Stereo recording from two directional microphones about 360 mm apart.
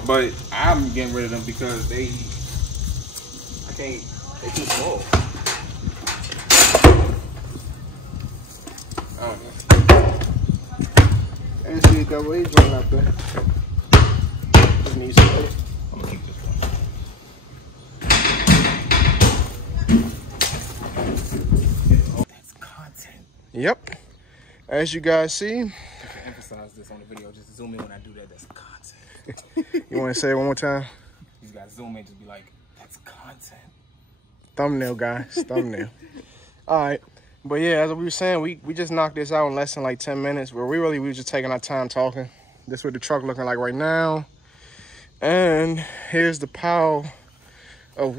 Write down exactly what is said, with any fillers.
But I'm getting rid of them because they, I can't, they too small. I don't know. And see that way he's running out there. Just needs to stay. I'm gonna keep this one. That's content. Yep. As you guys see. I can emphasize this on the video. Just zoom in when I do that. That's content. You want to say it one more time? You guys zoom in, just be like, that's content. Thumbnail, guys. Thumbnail. All right. But yeah, as we were saying, we, we just knocked this out in less than like ten minutes. Where we really, we were just taking our time talking. This is what the truck looking like right now. And here's the pile of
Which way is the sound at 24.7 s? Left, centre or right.
Centre.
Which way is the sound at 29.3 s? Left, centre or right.
Centre.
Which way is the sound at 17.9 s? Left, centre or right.
Left.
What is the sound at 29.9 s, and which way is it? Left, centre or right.
Speech, centre.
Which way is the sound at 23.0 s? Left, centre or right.
Centre.